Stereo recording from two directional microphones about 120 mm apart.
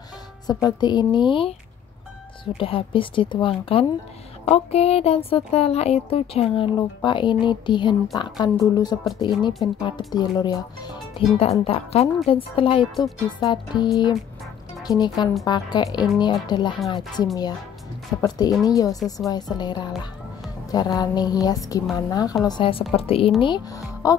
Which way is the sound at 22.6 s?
50° left (ahead or behind).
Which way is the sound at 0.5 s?
35° left (ahead or behind).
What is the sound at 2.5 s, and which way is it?
Speech, 50° left (ahead or behind).